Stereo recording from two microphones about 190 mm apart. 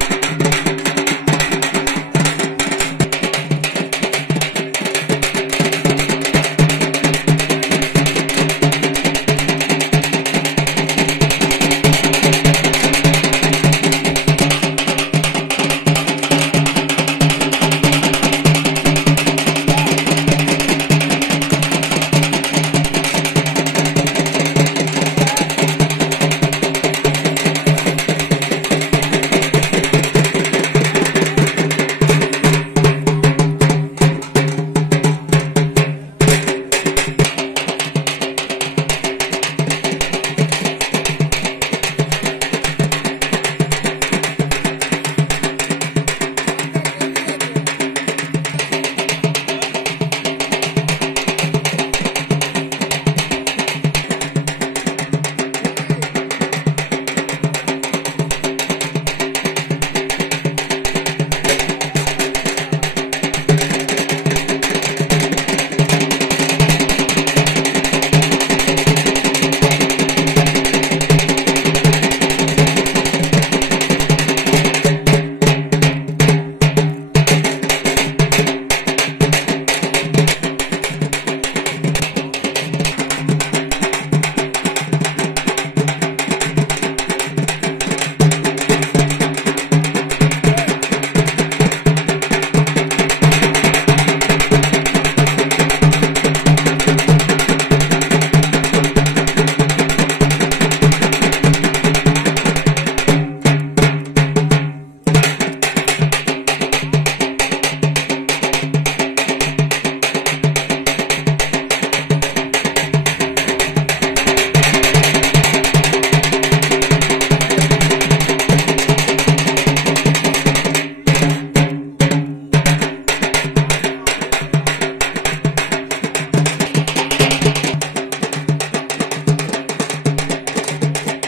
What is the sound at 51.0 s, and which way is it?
Music, 55° left (ahead or behind).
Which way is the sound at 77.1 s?
55° left (ahead or behind).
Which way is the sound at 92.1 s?
65° left (ahead or behind).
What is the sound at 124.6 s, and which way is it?
Music, 65° left (ahead or behind).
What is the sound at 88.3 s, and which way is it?
Music, 65° left (ahead or behind).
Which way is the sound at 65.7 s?
55° left (ahead or behind).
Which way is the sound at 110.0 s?
55° left (ahead or behind).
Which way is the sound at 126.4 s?
75° left (ahead or behind).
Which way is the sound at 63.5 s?
60° left (ahead or behind).